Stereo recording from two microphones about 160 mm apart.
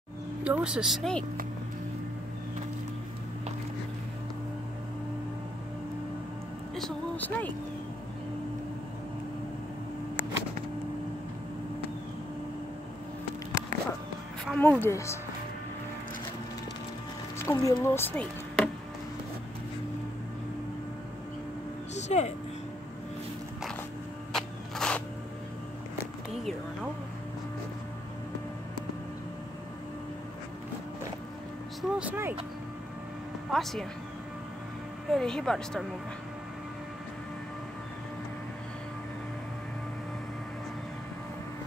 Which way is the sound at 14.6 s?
10° left (ahead or behind).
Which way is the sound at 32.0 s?
10° right (ahead or behind).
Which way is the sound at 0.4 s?
5° right (ahead or behind).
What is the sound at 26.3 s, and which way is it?
Speech, centre (ahead or behind).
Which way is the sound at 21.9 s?
45° left (ahead or behind).